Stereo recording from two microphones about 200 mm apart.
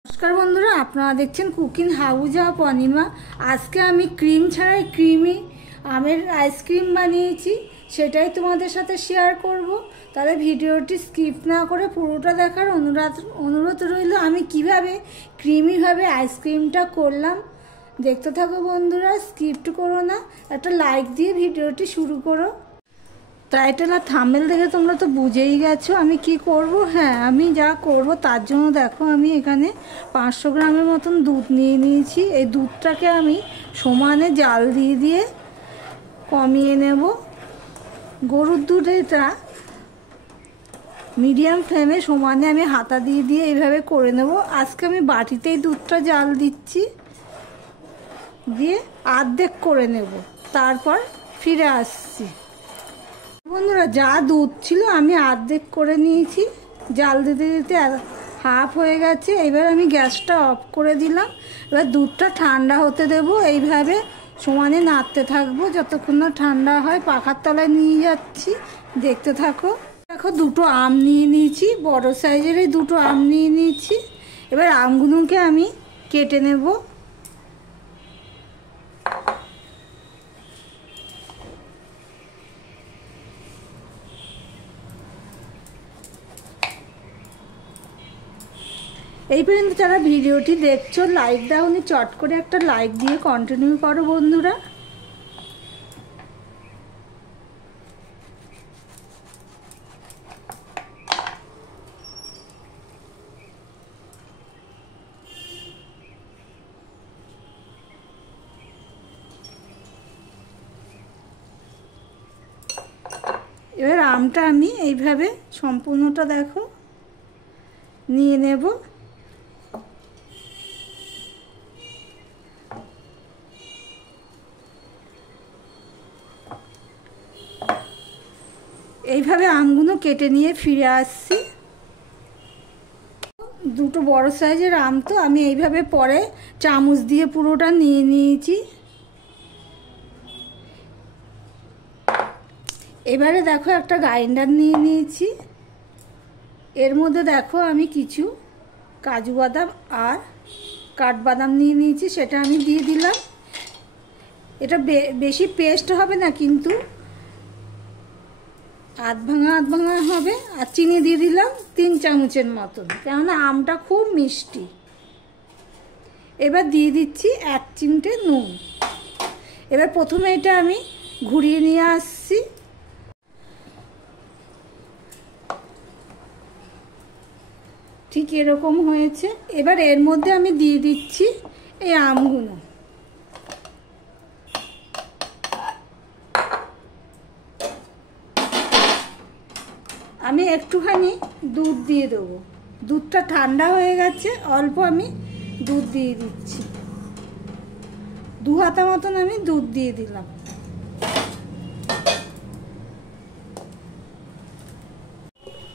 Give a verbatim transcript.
नमस्कार बंधुरा आपनारा देखছেন कुकिंग हाउस ऑफ अनिमा। आज के आमी क्रीम छाड़ाई क्रीमी आमेर आइसक्रीम बानिয়েছি সেটাই তোমাদের সাথে শেয়ার করব। তাহলে ভিডিওটি স্কিপ না করে পুরোটা দেখার অনুরোধ অনুরোধ রইল। আমি কিভাবে ক্রিমি ভাবে আইসক্রিমটা করলাম দেখতে থাকো বন্ধুরা, স্কিপ করো না, একটা লাইক দিয়ে ভিডিওটি শুরু করো। টাইটেল আর থাম্বনেল দেখে তোমরা তো বুঝেই গেছো আমি কি করব। হ্যাঁ, আমি যা করব তার জন্য দেখো আমি এখানে পাঁচশো গ্রামের মতন দুধ নিয়ে নিয়েছি। এই দুধটাকে আমি সমানে জাল দিয়ে দিয়ে কমিয়ে নেব। গরুর দুধ এটা মিডিয়াম ফ্লেমে সমানে আমি হাতা দিয়ে দিয়ে এইভাবে করে নেব। আজকে আমি বাটিতেই দুধটা জাল দিচ্ছি, দিয়ে আর্ধেক করে নেব, তারপর ফিরে আসছি। বন্ধুরা যা দুধ ছিল আমি আর্ধেক করে নিয়েছি, জাল দিতে দিতে হাফ হয়ে গেছে। এবার আমি গ্যাসটা অফ করে দিলাম। এবার দুধটা ঠান্ডা হতে দেব। এইভাবে সমানে নাড়তে থাকবো যতক্ষণ না ঠান্ডা হয়। পাখার তলায় নিয়ে যাচ্ছি, দেখতে থাকো। দেখো দুটো আম নিয়ে নিয়েছি, বড় সাইজের এই দুটো আম নিয়ে নিয়েছি। এবার আমগুলোকে আমি কেটে নেব। এই পর্যন্ত যারা ভিডিওটি দেখছো লাইক দাওনি, চট করে একটা লাইক দিয়ে কন্টিনিউ করো বন্ধুরা। এবার আমটা আমি এইভাবে সম্পূর্ণটা দেখো নিয়ে নেব। এইভাবে আমগুলো কেটে নিয়ে ফিরে আসছি। দুটো বড় সাইজের আম তো আমি এইভাবে পরে চামচ দিয়ে পুরোটা নিয়ে নিয়েছি। এবারে দেখো একটা গ্রাইন্ডার নিয়ে নিয়েছি। এর মধ্যে দেখো আমি কিছু কাজু বাদাম আর কাঠবাদাম নিয়ে নিয়েছি, সেটা আমি দিয়ে দিলাম। এটা বেশি পেস্ট হবে না, কিন্তু আধ ভাঙা আধ ভাঙা হবে। আর চিনি দিয়ে দিলাম তিন চামচের মতন, কেননা আমটা খুব মিষ্টি। এবার দিয়ে দিচ্ছি এক চিমটে নুন। এবার প্রথমে এটা আমি ঘুরিয়ে নিয়ে আসছি। ঠিক এরকম হয়েছে। এবার এর মধ্যে আমি দিয়ে দিচ্ছি এই আমগুলো। আমি একটুখানি দুধ দিয়ে দেবো। দুধটা ঠান্ডা হয়ে গেছে, অল্প আমি দুধ দিয়ে দিচ্ছি। দু হাতা মতন আমি দুধ দিয়ে দিলাম।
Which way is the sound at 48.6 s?
60° right (ahead or behind).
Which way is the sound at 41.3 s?
60° right (ahead or behind).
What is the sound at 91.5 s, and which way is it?
Speech, 50° right (ahead or behind).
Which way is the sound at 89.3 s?
60° right (ahead or behind).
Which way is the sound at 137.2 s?
55° right (ahead or behind).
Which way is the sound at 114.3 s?
60° right (ahead or behind).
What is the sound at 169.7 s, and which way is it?
Speech, 55° right (ahead or behind).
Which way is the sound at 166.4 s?
55° right (ahead or behind).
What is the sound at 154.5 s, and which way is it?
A woman's voice, 45° right (ahead or behind).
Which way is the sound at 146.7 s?
55° right (ahead or behind).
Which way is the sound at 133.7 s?
55° right (ahead or behind).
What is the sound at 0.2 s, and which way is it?
A woman's voice, 60° right (ahead or behind).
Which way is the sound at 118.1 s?
60° right (ahead or behind).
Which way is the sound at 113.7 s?
60° right (ahead or behind).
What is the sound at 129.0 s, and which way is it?
A woman's voice, 60° right (ahead or behind).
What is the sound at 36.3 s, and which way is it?
A woman's voice, 60° right (ahead or behind).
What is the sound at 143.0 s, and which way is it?
A woman's voice, 55° right (ahead or behind).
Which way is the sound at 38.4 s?
60° right (ahead or behind).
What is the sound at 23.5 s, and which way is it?
A woman's voice, 60° right (ahead or behind).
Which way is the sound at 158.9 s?
50° right (ahead or behind).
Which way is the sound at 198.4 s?
45° right (ahead or behind).